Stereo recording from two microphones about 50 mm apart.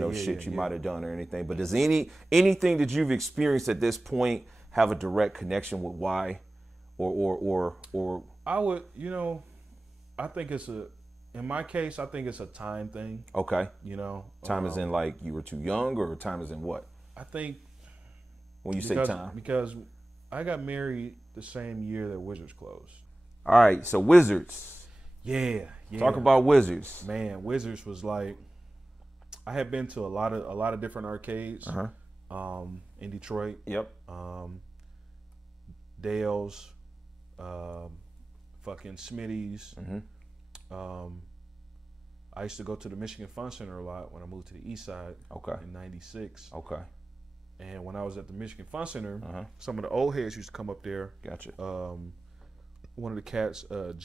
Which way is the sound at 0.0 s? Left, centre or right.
Centre.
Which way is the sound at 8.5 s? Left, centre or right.
Right.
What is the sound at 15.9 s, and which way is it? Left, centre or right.
Speech, centre.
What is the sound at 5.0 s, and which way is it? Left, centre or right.
Speech, centre.